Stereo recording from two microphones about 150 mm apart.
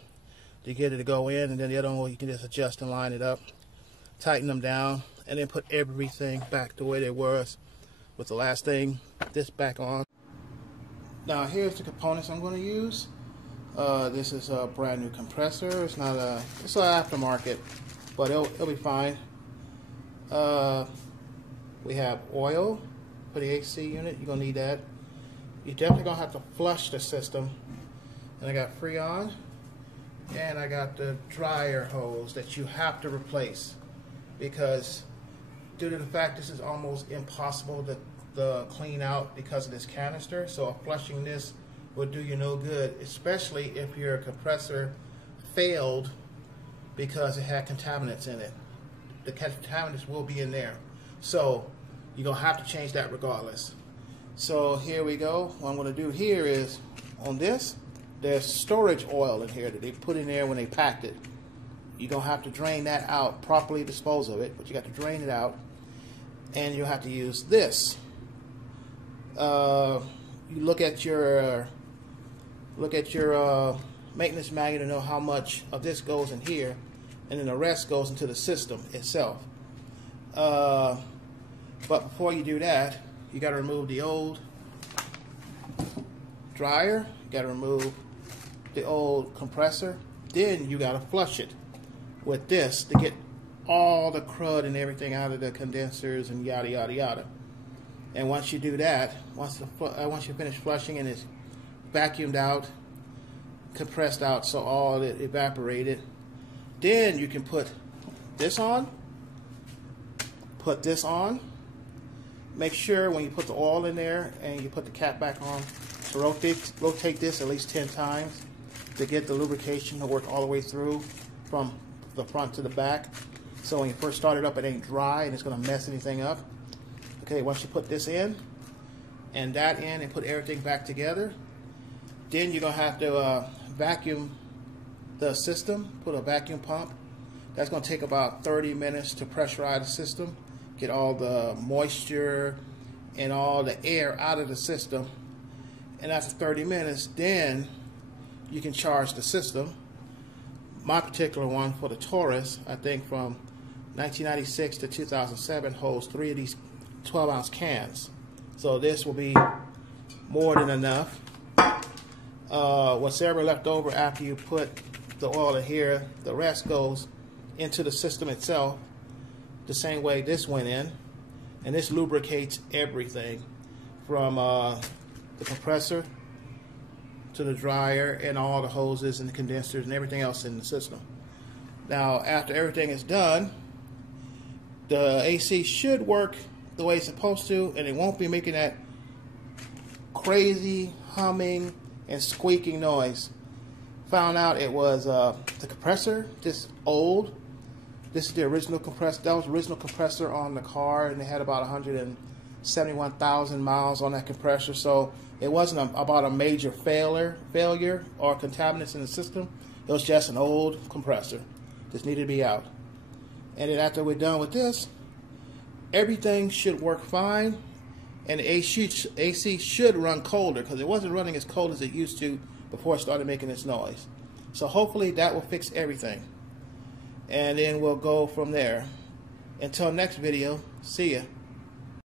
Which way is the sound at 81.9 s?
25° right (ahead or behind).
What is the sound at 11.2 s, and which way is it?
A man's voice, 30° right (ahead or behind).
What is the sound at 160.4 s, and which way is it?
A man's voice, 25° right (ahead or behind).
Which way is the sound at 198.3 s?
25° right (ahead or behind).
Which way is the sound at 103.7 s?
25° right (ahead or behind).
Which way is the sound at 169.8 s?
25° right (ahead or behind).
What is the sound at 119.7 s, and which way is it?
Speech, 25° right (ahead or behind).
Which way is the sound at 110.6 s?
25° right (ahead or behind).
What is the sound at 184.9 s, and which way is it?
Speech, 30° right (ahead or behind).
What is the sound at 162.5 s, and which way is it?
Speech, 30° right (ahead or behind).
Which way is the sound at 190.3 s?
25° right (ahead or behind).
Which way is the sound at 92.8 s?
25° right (ahead or behind).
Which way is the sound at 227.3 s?
30° right (ahead or behind).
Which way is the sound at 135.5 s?
35° right (ahead or behind).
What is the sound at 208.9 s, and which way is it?
Speech, 30° right (ahead or behind).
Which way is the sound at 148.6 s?
30° right (ahead or behind).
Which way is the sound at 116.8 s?
25° right (ahead or behind).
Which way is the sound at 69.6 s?
30° right (ahead or behind).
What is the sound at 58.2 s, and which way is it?
Speech, 30° right (ahead or behind).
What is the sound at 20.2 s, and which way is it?
A man's voice, 25° right (ahead or behind).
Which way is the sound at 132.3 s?
30° right (ahead or behind).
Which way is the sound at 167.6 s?
30° right (ahead or behind).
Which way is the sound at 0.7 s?
25° right (ahead or behind).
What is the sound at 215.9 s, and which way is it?
Speech, 30° right (ahead or behind).